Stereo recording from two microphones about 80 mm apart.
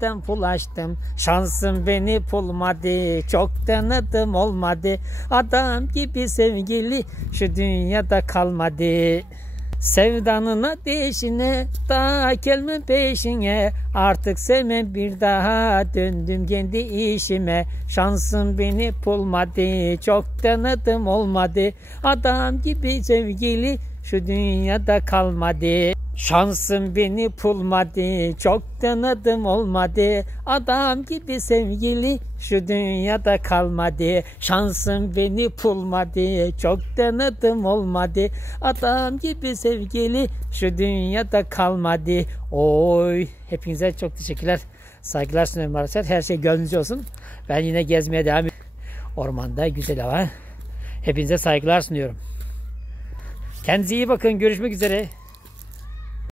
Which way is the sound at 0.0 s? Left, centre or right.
Left.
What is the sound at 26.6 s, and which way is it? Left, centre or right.
A woman's voice, left.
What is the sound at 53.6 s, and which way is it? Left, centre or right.
Speech, left.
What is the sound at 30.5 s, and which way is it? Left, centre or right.
A woman's voice, left.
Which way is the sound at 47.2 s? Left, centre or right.
Centre.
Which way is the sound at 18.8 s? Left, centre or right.
Left.